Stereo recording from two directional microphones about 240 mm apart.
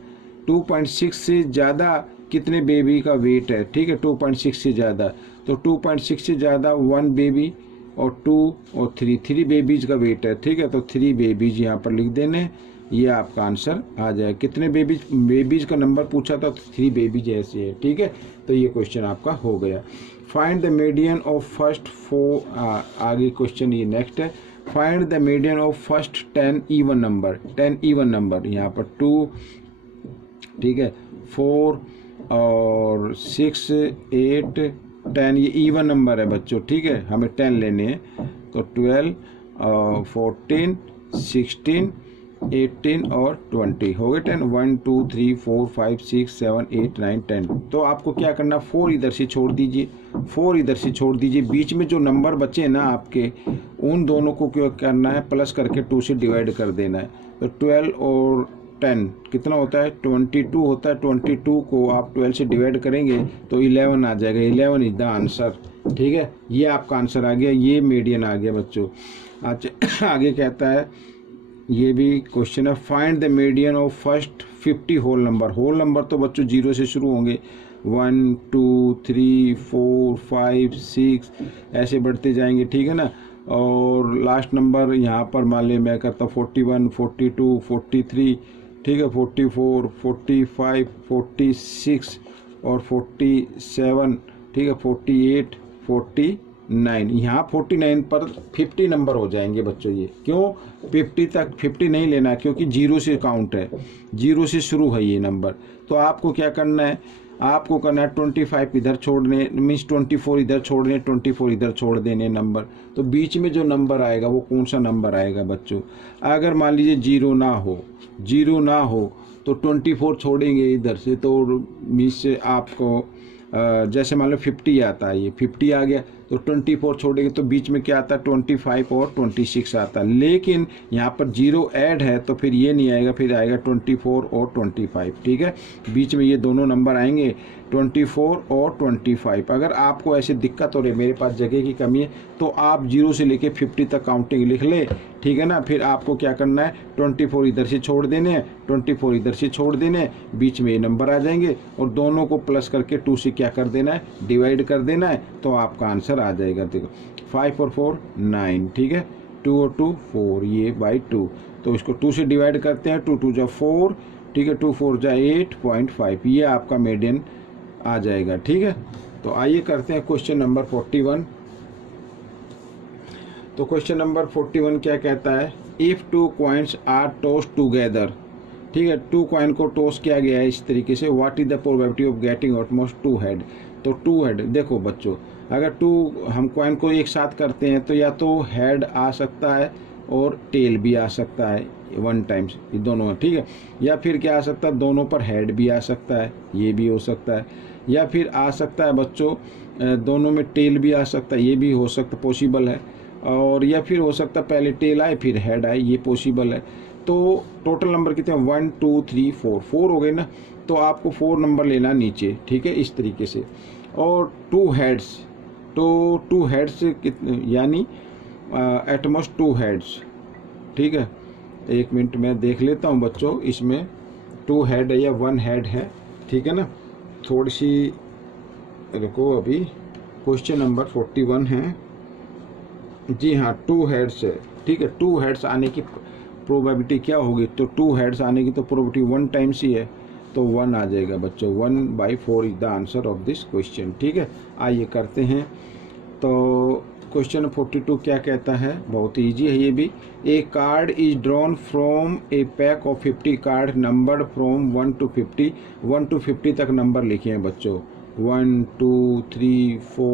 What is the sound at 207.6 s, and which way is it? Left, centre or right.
Speech, left.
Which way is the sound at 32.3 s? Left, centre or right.
Left.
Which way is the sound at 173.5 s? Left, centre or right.
Left.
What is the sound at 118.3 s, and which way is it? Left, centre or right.
Speech, left.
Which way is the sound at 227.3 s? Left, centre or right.
Left.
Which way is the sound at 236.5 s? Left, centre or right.
Left.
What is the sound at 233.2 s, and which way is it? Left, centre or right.
Speech, left.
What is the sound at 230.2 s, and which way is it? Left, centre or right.
Speech, left.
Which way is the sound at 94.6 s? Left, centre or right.
Left.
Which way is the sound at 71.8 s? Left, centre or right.
Left.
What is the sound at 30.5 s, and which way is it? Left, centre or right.
Speech, left.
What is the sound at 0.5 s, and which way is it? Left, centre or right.
Speech, left.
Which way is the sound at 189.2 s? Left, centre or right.
Left.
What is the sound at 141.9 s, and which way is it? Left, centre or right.
A man's voice, left.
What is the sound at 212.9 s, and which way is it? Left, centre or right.
Speech, left.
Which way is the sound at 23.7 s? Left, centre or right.
Left.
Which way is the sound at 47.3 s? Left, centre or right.
Left.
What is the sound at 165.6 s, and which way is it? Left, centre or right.
A man's voice, left.